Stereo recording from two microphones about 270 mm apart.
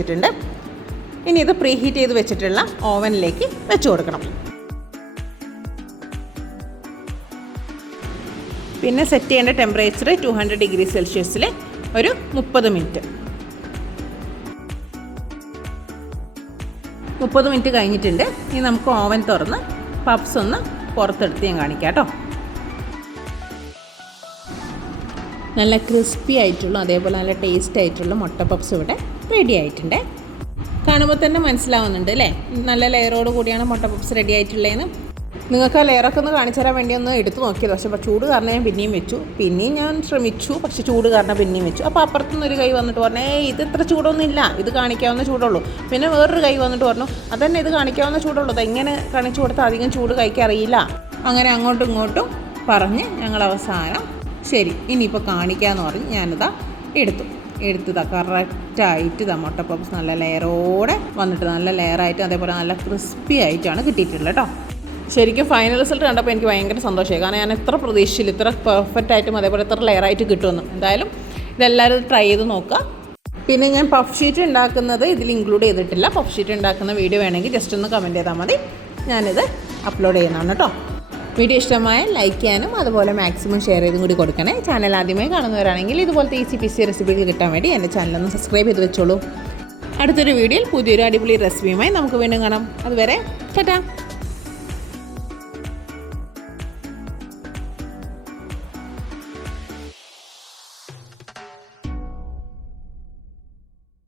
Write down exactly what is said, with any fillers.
വെച്ചിട്ടുണ്ട്. ഇനി ഇത് പ്രീ ഹീറ്റ് ചെയ്ത് വെച്ചിട്ടുള്ള ഓവനിലേക്ക് വെച്ച് കൊടുക്കണം. പിന്നെ സെറ്റ് ചെയ്യേണ്ട ടെമ്പറേച്ചർ ടു ഹൺഡ്രഡ് ഡിഗ്രി സെൽഷ്യസിൽ ഒരു മുപ്പത് മിനിറ്റ്. മുപ്പത് മിനിറ്റ് കഴിഞ്ഞിട്ടുണ്ട്. ഇനി നമുക്ക് ഓവൻ തുറന്ന് പഫ്സ് ഒന്ന് പുറത്തെടുത്ത് ഞാൻ കാണിക്കാം കേട്ടോ. നല്ല ക്രിസ്പി ആയിട്ടുള്ള അതേപോലെ നല്ല ടേസ്റ്റ് ആയിട്ടുള്ള മുട്ട പപ്സ് ഇവിടെ റെഡി ആയിട്ടുണ്ട്. കാണുമ്പോൾ തന്നെ മനസ്സിലാവുന്നുണ്ട് അല്ലേ, നല്ല ലെയറോട് കൂടിയാണ് മുട്ട പപ്സ് റെഡി ആയിട്ടുള്ളതെന്ന്. നിങ്ങൾക്ക് ആ ലെയറൊക്കെ ഒന്ന് കാണിച്ചു തരാൻ വേണ്ടി ഒന്ന് എടുത്ത് നോക്കിയത്. പക്ഷേ ചൂട് കാരണം ഞാൻ പിന്നെയും വെച്ചു, പിന്നെയും ഞാൻ ശ്രമിച്ചു, പക്ഷേ ചൂട് കാരണം പിന്നെയും വെച്ചു. അപ്പോൾ അപ്പുറത്തുനിന്ന് ഒരു കൈ വന്നിട്ട് പറഞ്ഞു, ഏയ് ഇത് ഇത്ര ചൂടൊന്നും ഇല്ല, ഇത് കാണിക്കാവുന്ന ചൂടുള്ളൂ. പിന്നെ വേറൊരു കൈ വന്നിട്ട് പറഞ്ഞു, അതന്നെ ഇത് കാണിക്കാവുന്ന ചൂടുള്ളൂ, അതെങ്ങനെ കാണിച്ചു കൊടുത്താൽ അധികം ചൂട് കഴിക്കറിയില്ല. അങ്ങനെ അങ്ങോട്ടും ഇങ്ങോട്ടും പറഞ്ഞ് ഞങ്ങൾ അവസാനം ശരി ഇനിയിപ്പോൾ കാണിക്കാമെന്ന് പറഞ്ഞ് ഞാനിതാ എടുത്തു എടുത്തതാ കറക്റ്റായിട്ട് ഇതാ മുട്ട പപ്സ് നല്ല ലെയറോടെ വന്നിട്ട് നല്ല ലെയറായിട്ട് അതേപോലെ നല്ല ക്രിസ്പി ആയിട്ടാണ് കിട്ടിയിട്ടുള്ളത് കേട്ടോ. ശരിക്കും ഫൈനൽ റിസൾട്ട് കണ്ടപ്പോൾ എനിക്ക് ഭയങ്കര സന്തോഷമായി. കാരണം ഞാൻ എത്ര പ്രതീക്ഷിച്ചില്ല ഇത്ര പെർഫെക്റ്റ് ആയിട്ടും അതേപോലെ ഇത്ര ലെയറായിട്ട് കിട്ടുമെന്ന്. എന്തായാലും ഇതെല്ലാവരും ട്രൈ ചെയ്ത് നോക്കുക. പിന്നെ ഞാൻ പഫ് ഷീറ്റ് ഉണ്ടാക്കുന്നത് ഇതിൽ ഇൻക്ലൂഡ് ചെയ്തിട്ടില്ല. പഫ് ഷീറ്റ് ഉണ്ടാക്കുന്ന വീഡിയോ വേണമെങ്കിൽ ജസ്റ്റ് ഒന്ന് കമൻറ്റ് ചെയ്താൽ മതി, ഞാനിത് അപ്ലോഡ് ചെയ്യുന്നതാണ് കേട്ടോ. വീഡിയോ ഇഷ്ടമായ ലൈക്ക് ചെയ്യാനും അതുപോലെ മാക്സിമം ഷെയർ ചെയ്തും കൂടി കൊടുക്കണേ. ചാനൽ ആദ്യമായി കാണുന്നവരാണെങ്കിൽ ഇതുപോലത്തെ ഈസി പിസി റെസിപ്പികൾ കിട്ടാൻ വേണ്ടി എൻ്റെ ചാനലൊന്ന് സബ്സ്ക്രൈബ് ചെയ്ത് വെച്ചോളൂ. അടുത്തൊരു വീഡിയോയിൽ പുതിയൊരു അടിപൊളി റെസിപ്പിയുമായി നമുക്ക് വീണ്ടും കാണാം. അതുവരെ ടാറ്റാ.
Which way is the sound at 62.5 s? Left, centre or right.
Centre.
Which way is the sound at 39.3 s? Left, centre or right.
Centre.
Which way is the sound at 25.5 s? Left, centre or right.
Centre.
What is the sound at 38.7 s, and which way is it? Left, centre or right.
A woman's voice, right.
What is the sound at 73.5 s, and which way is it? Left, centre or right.
A woman's voice, centre.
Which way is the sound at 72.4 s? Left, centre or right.
Left.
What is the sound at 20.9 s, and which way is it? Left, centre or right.
A woman's voice, centre.